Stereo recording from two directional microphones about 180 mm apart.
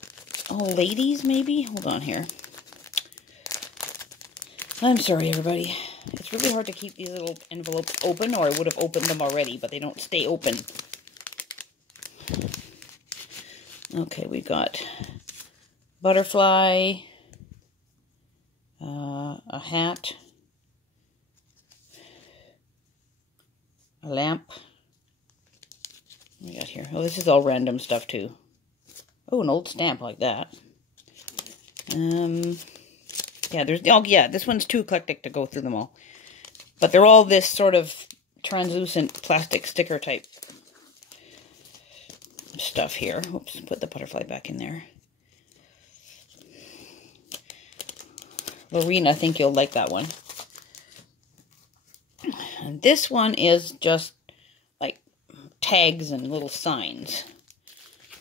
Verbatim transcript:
Oh, ladies, maybe? Hold on here. I'm sorry, everybody. It's really hard to keep these little envelopes open, or I would have opened them already, but they don't stay open. Okay, we've got butterfly, uh, a hat, a lamp. What do we got here? Oh, this is all random stuff, too. Oh, an old stamp like that. Um, yeah, there's, oh, yeah, this one's too eclectic to go through them all. But they're all this sort of translucent plastic sticker type stuff here. Oops, put the butterfly back in there. Lorena, I think you'll like that one. And this one is just like tags and little signs.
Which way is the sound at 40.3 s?
20° left (ahead or behind).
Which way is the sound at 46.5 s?
40° left (ahead or behind).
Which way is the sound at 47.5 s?
35° left (ahead or behind).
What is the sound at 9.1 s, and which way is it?
Speech, 35° left (ahead or behind).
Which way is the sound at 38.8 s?
35° left (ahead or behind).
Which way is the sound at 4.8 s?
30° left (ahead or behind).